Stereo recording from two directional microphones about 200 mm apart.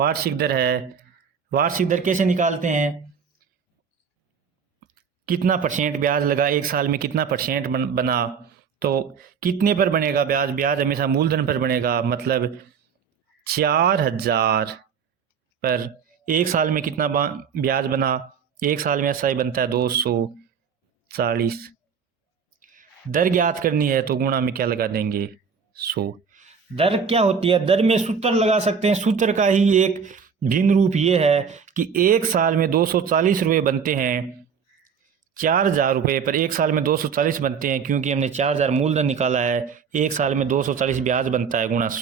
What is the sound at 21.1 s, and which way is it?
Speech, 50° right (ahead or behind).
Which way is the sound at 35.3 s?
45° right (ahead or behind).